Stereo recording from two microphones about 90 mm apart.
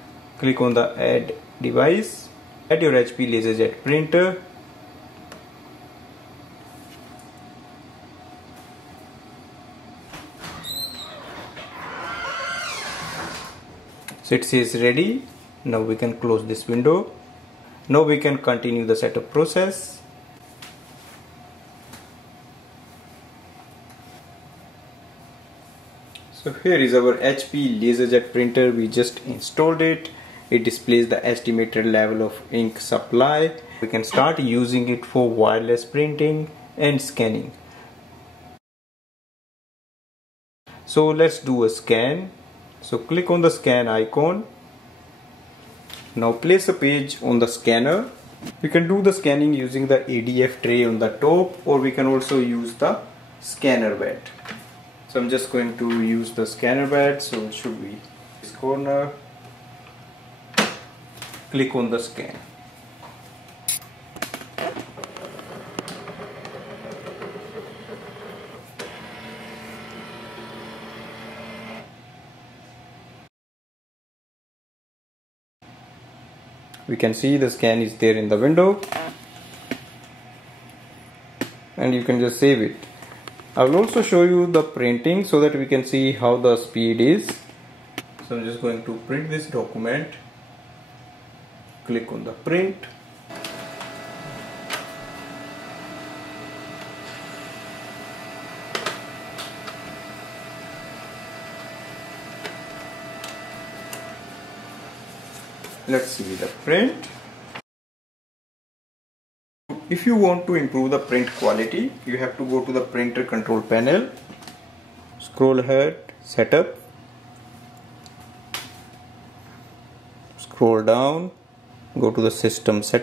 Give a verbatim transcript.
Click on the add device, add your H P LaserJet printer. So it says ready. Now we can close this window. Now we can continue the setup process. So here is our H P LaserJet printer. We just installed it. It displays the estimated level of ink supply. We can start using it for wireless printing and scanning. So let's do a scan. So click on the scan icon. Now place a page on the scanner. We can do the scanning using the A D F tray on the top, or we can also use the scanner bed. So I'm just going to use the scanner bed. So it should be this corner. Click on the scan. We can see the scan is there in the window, and you can just save it. I will also show you the printing so that we can see how the speed is. So I'm just going to print this document. Click on the print. Let's see the print. If you want to improve the print quality, you have to go to the printer control panel, scroll ahead, setup, scroll down, go to the system settings.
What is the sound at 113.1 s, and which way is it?
Speech, 30° left (ahead or behind).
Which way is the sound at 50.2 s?
60° left (ahead or behind).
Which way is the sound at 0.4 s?
30° left (ahead or behind).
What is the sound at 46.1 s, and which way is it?
Speech, 60° left (ahead or behind).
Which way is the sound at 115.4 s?
30° right (ahead or behind).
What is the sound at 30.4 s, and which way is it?
Speech, 60° left (ahead or behind).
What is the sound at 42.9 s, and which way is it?
Speech, 40° left (ahead or behind).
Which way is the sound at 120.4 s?
35° right (ahead or behind).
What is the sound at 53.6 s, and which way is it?
Speech, 20° left (ahead or behind).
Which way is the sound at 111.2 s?
Centre (ahead or behind).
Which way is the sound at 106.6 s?
20° left (ahead or behind).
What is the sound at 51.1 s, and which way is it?
Speech, 35° left (ahead or behind).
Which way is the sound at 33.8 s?
35° left (ahead or behind).